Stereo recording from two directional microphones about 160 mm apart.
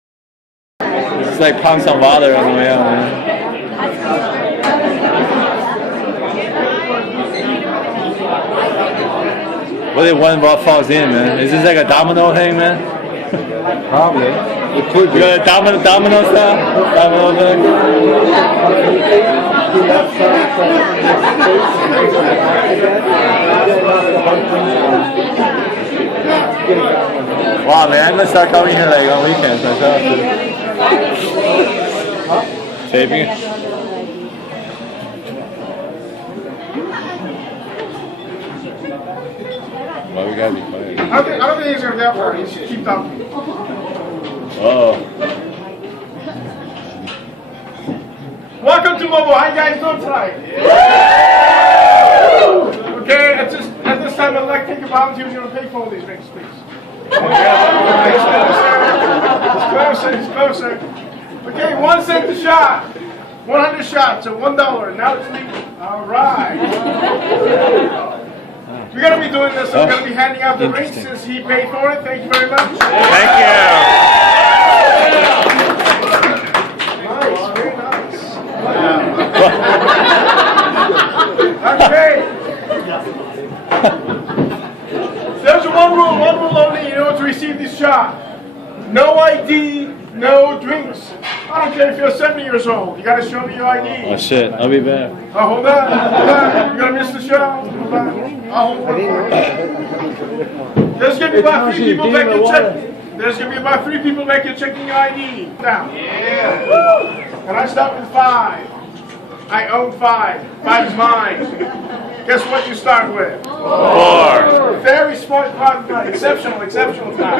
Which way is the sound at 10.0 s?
50° left (ahead or behind).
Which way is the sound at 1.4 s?
50° left (ahead or behind).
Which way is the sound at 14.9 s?
50° left (ahead or behind).